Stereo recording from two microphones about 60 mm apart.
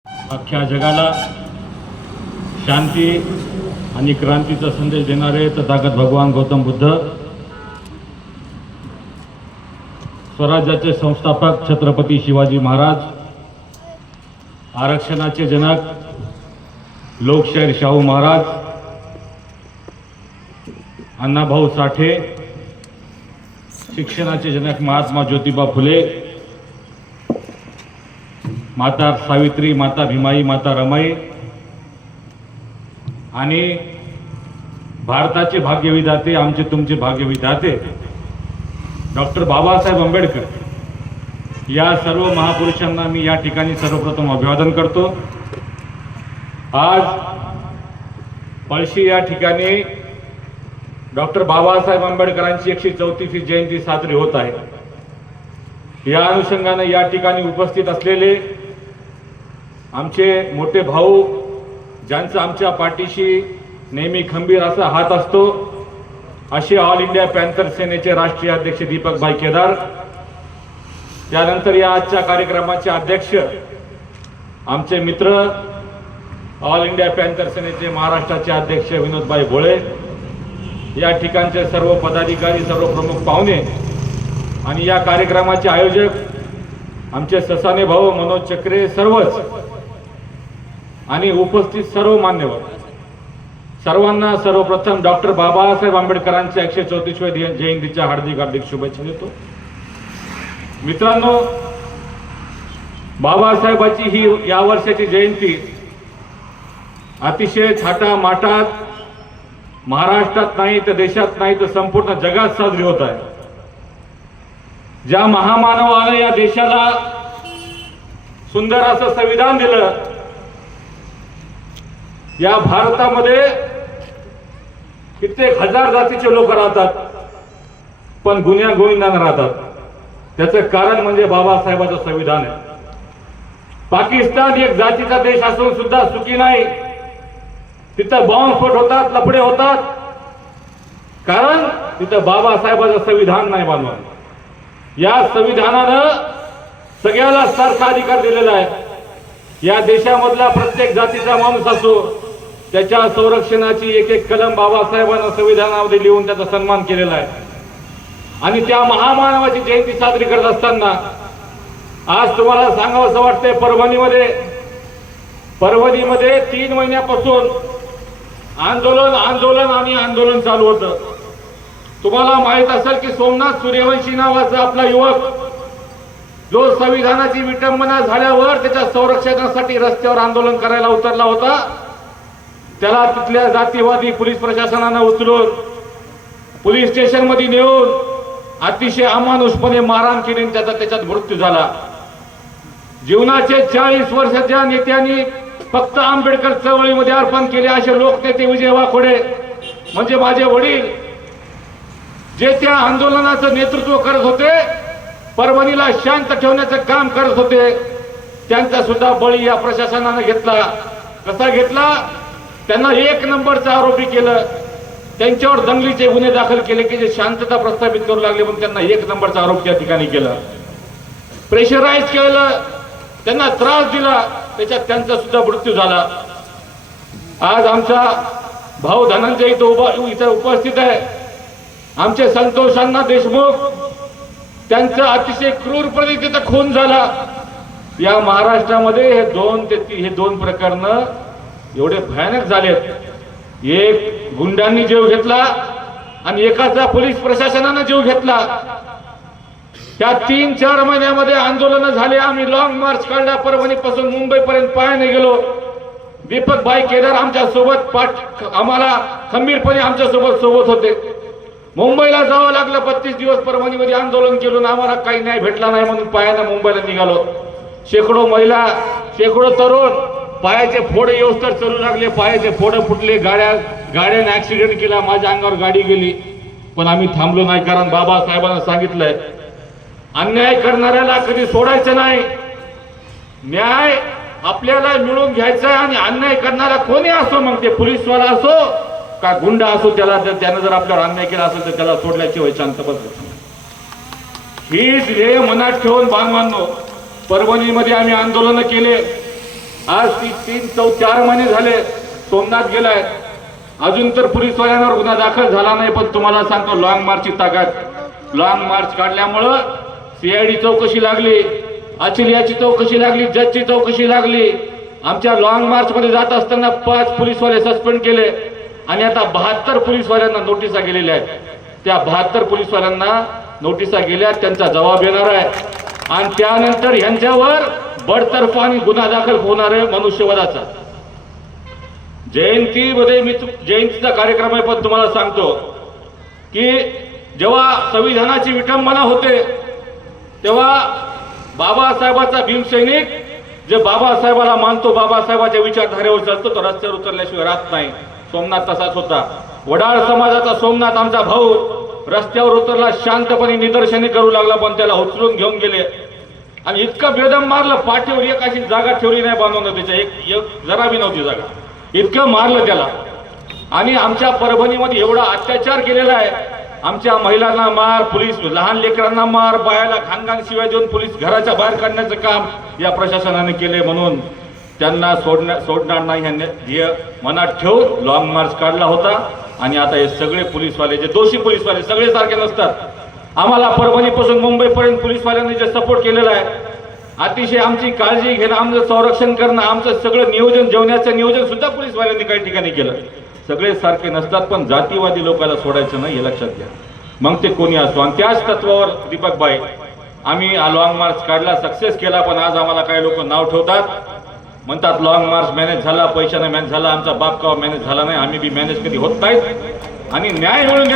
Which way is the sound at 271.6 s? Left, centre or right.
Left.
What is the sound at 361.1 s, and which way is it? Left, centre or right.
A man's voice, left.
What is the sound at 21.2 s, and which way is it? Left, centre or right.
A man's voice, left.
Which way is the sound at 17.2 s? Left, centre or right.
Left.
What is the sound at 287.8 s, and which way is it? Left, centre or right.
A man's voice, left.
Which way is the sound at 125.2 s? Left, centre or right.
Left.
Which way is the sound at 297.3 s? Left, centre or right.
Left.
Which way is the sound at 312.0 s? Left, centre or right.
Left.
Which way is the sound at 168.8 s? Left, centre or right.
Left.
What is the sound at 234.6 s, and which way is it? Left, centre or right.
A man's voice, left.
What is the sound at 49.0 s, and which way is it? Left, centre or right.
A man's voice, left.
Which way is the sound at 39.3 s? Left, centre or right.
Left.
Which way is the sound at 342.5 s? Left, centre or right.
Left.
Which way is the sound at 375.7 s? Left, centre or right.
Left.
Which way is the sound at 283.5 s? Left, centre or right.
Left.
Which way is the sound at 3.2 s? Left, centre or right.
Centre.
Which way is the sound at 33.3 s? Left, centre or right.
Left.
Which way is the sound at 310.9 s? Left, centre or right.
Left.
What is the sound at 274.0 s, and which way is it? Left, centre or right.
A man's voice, left.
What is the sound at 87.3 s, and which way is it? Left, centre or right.
A man's voice, left.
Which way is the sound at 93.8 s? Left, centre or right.
Left.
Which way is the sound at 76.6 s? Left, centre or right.
Left.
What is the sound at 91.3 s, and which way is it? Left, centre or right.
A man's voice, left.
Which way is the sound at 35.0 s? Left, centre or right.
Left.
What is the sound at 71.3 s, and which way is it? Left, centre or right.
A man's voice, left.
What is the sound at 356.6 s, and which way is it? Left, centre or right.
A man's voice, left.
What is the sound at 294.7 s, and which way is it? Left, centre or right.
A man's voice, left.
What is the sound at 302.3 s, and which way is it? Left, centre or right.
A man's voice, left.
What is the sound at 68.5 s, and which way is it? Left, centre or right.
A man's voice, left.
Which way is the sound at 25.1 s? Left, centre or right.
Left.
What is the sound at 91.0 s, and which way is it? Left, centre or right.
Speech, left.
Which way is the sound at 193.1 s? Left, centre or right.
Left.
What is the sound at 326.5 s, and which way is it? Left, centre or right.
A man's voice, left.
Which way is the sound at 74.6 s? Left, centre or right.
Left.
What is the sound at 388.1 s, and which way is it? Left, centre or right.
A man's voice, left.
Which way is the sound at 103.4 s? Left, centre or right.
Left.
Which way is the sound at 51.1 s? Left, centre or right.
Left.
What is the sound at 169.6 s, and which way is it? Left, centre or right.
A man's voice, left.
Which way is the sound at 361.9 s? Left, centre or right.
Left.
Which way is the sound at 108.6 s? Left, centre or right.
Left.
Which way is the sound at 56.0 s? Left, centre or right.
Left.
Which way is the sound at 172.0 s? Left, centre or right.
Left.